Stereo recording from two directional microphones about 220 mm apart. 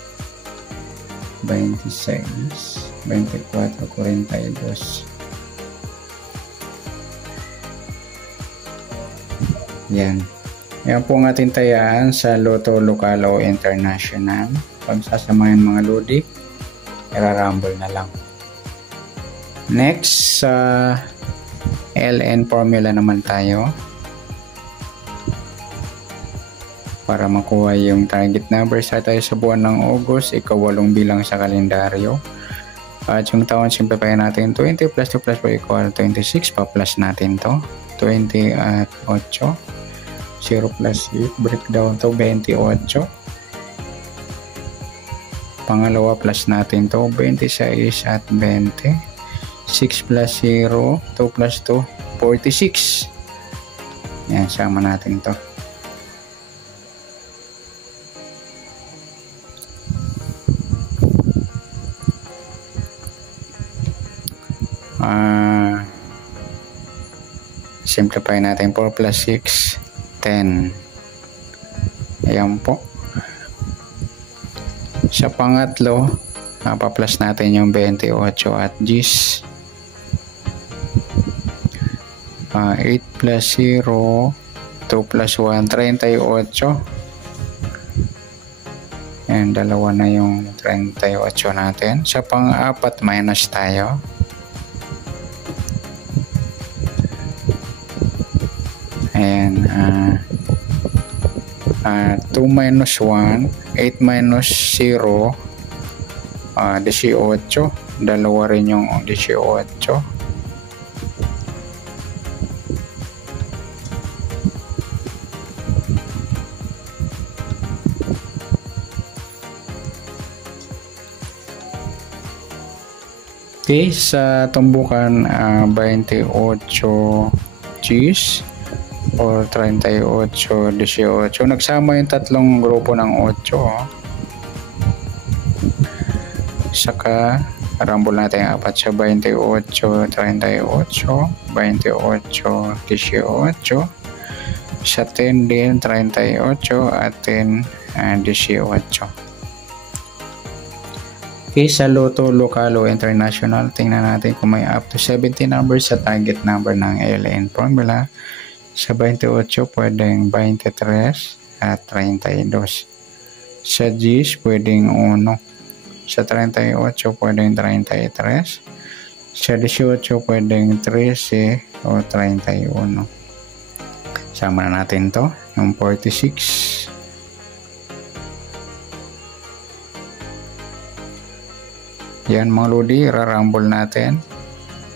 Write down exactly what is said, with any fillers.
veintiséis, veinticuatro, cuarenta y dos. Yan. Yan po ang ating tayaan sa Lotto Lokal o International. Pag sasamahin mga lodi, i-rumble na lang. Next, sa uh, L N formula naman tayo. Para makuha yung target number sa tayo sa buwan ng August, ikawalong bilang sa kalendaryo. At yung taon, simplify natin twenty plus two plus four equal twenty-six. Pa-plus natin to. twenty at eight. zero plus eight, breakdown to twenty-eight. Pangalawa, plus natin to twenty-six at twenty. six plus zero, two plus two, forty-six. Yan, sama natin to. Uh, simplify natin. Four plus six, ten. Ayan po. Sa pangatlo, pa-plus natin yung twenty-eight at diyes. Uh, eight plus zero, two plus one, thirty-eight. And dalawa na yung thirty-eight natin. Sa pang-apat, minus tayo. And uh, uh, two minus one, eight minus zero, uh, eighteen. Dalawa rin yung eighteen. Okay, sa tumbukan, uh, twenty-eight cheese or thirty-eight, eighteen. Nagsama yung tatlong grupo ng eight. Oh. Saka rumble natin yung apat sa twenty-eight, thirty-eight, twenty-eight, eighteen. Sa ten din, thirty-eight at ten, uh, eighteen. Okay, sa Lotto Lokal o International, tingnan natin kung may up to seventy numbers sa target number ng L N formula. Sa twenty-eight, pwedeng twenty-three at thirty-two. Sa diyes, pwedeng one. Sa thirty-eight, pwedeng thirty-three. Sa eighteen, pwedeng thirteen o thirty-one. Sama na natin to, yung forty-six. Yan mga lodi, ra-rumble natin.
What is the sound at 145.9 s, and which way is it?
Speech, 60° right (ahead or behind).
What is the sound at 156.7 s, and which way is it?
Speech, 25° right (ahead or behind).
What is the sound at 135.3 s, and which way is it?
Music, centre (ahead or behind).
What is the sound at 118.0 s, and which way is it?
Music, centre (ahead or behind).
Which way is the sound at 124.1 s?
55° right (ahead or behind).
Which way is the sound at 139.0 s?
60° right (ahead or behind).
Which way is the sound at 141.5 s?
60° right (ahead or behind).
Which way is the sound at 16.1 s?
35° right (ahead or behind).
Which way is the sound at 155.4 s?
25° right (ahead or behind).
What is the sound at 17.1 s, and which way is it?
Speech, 5° right (ahead or behind).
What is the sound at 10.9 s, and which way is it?
Speech, 60° right (ahead or behind).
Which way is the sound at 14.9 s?
60° right (ahead or behind).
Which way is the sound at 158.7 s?
60° right (ahead or behind).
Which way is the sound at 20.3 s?
55° right (ahead or behind).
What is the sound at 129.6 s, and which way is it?
Speech, 55° right (ahead or behind).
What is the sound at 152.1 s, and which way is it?
Speech, 45° right (ahead or behind).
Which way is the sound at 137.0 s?
60° right (ahead or behind).